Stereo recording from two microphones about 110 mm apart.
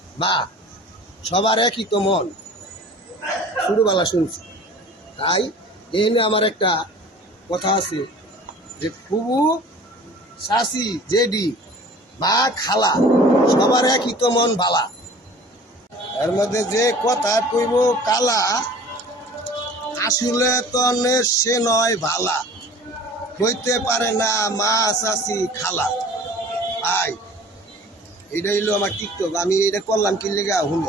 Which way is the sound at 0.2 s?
50° left (ahead or behind).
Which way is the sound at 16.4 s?
30° left (ahead or behind).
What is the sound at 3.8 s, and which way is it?
A man's voice, 45° left (ahead or behind).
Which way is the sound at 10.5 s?
40° left (ahead or behind).